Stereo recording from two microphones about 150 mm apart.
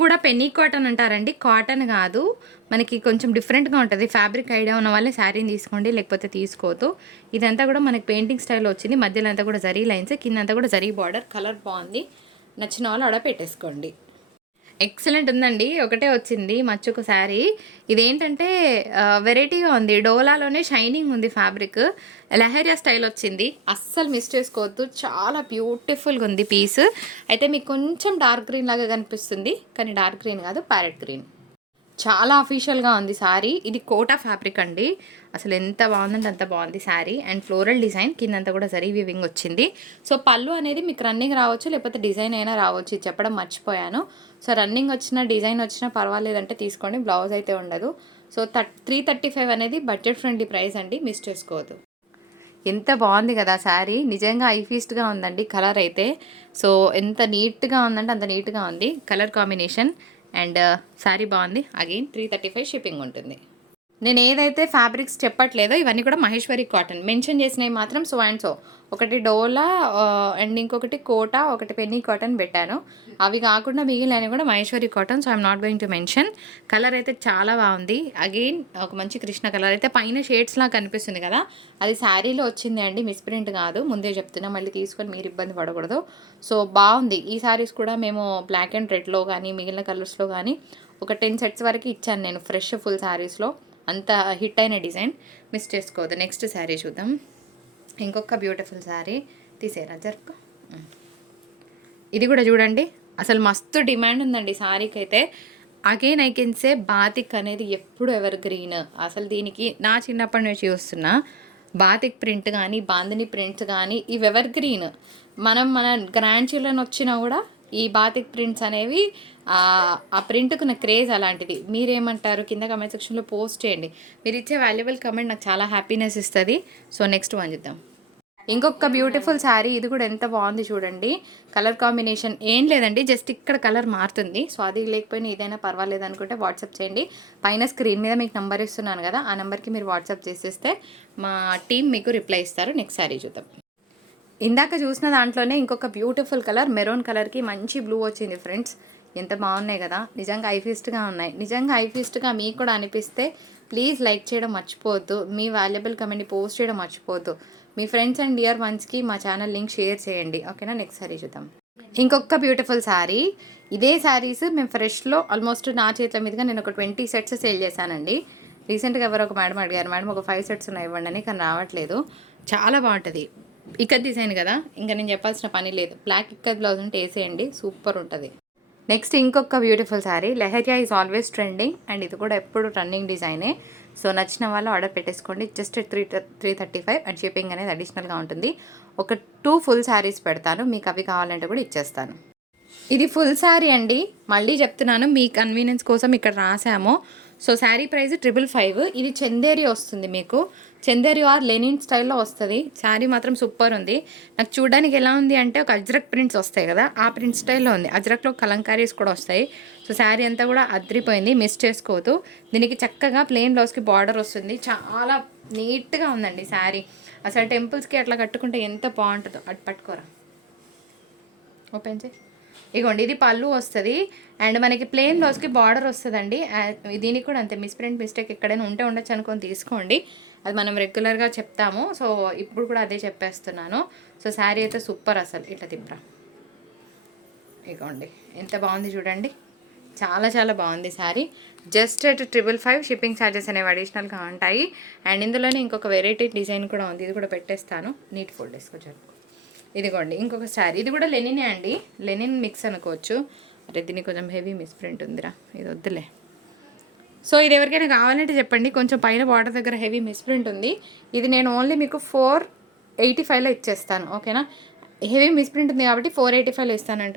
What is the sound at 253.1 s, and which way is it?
Speech, 85° right.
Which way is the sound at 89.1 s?
35° right (ahead or behind).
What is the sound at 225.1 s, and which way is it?
A woman's voice, 90° right.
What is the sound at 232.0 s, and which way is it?
A woman's voice, 90° right.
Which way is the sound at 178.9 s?
15° right (ahead or behind).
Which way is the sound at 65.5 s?
45° right (ahead or behind).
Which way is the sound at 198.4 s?
45° right (ahead or behind).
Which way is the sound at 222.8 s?
90° right.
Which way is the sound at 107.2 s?
40° right (ahead or behind).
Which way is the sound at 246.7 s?
70° right (ahead or behind).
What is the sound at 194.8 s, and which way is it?
A woman's voice, 65° right (ahead or behind).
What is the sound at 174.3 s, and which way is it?
A woman's voice, 70° right (ahead or behind).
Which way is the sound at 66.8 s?
50° right (ahead or behind).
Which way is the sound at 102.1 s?
90° right.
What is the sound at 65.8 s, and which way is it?
Speech, 70° right (ahead or behind).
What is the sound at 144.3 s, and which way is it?
A woman's voice, 20° right (ahead or behind).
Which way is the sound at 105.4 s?
90° right.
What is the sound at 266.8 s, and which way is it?
Speech, 50° right (ahead or behind).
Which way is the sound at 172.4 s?
60° right (ahead or behind).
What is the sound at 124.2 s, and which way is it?
A woman's voice, 90° right.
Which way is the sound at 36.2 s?
90° right.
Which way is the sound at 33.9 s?
60° right (ahead or behind).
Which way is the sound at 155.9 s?
25° right (ahead or behind).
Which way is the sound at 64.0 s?
25° right (ahead or behind).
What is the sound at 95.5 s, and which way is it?
A woman's voice, 90° right.